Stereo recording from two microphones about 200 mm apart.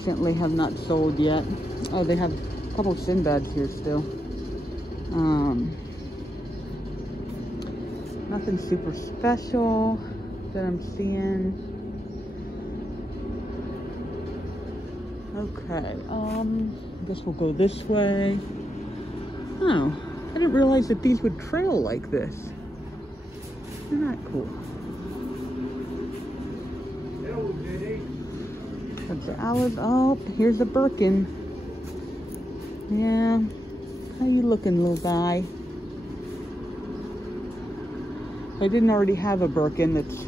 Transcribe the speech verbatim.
Recently have not sold yet. Oh, they have a couple Sinbads here still. Um, nothing super special that I'm seeing. Okay, um, I guess we'll go this way. Oh, I didn't realize that these would trail like this. Isn't that cool? That's the Alice. Oh, here's a Birkin. Yeah. How you looking, little guy? If I didn't already have a Birkin that's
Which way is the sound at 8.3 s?
20° left (ahead or behind).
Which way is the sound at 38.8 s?
15° left (ahead or behind).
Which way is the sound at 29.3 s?
15° left (ahead or behind).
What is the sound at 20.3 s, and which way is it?
Speech, 20° left (ahead or behind).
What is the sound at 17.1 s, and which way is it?
Speech, 25° left (ahead or behind).